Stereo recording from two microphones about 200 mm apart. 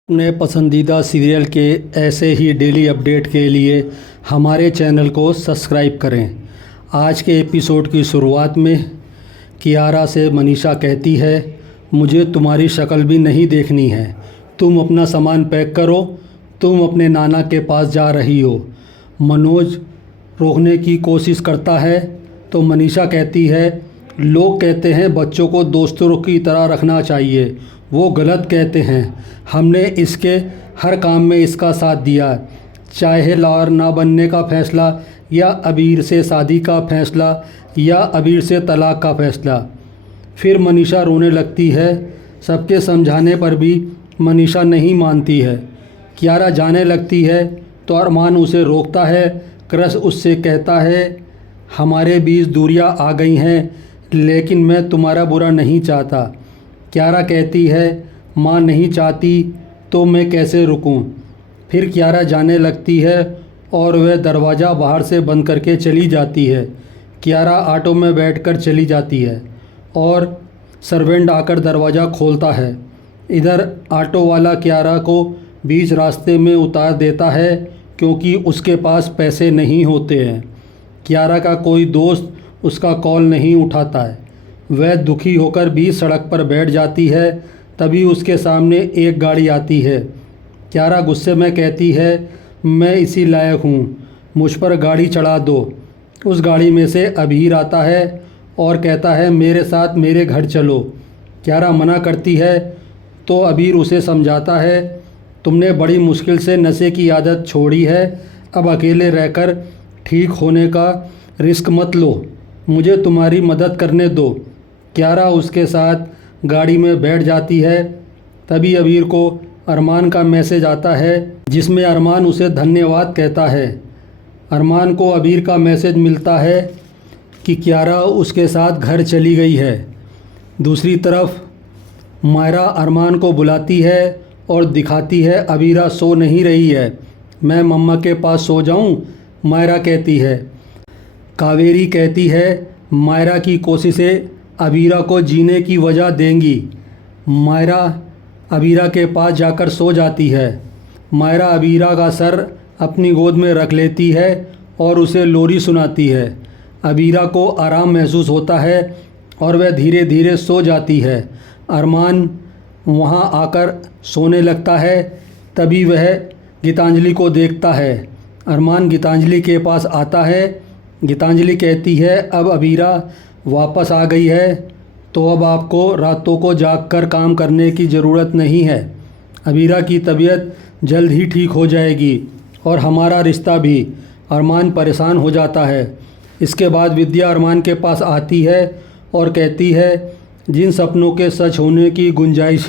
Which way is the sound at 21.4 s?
50° left (ahead or behind).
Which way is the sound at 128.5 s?
50° left (ahead or behind).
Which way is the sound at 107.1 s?
50° left (ahead or behind).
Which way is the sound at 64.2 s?
50° left (ahead or behind).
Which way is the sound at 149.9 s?
50° left (ahead or behind).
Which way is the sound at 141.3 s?
50° left (ahead or behind).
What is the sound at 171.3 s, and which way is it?
Speech, 50° left (ahead or behind).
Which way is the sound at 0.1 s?
40° left (ahead or behind).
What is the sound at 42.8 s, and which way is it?
A man's voice, 50° left (ahead or behind).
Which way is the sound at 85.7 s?
50° left (ahead or behind).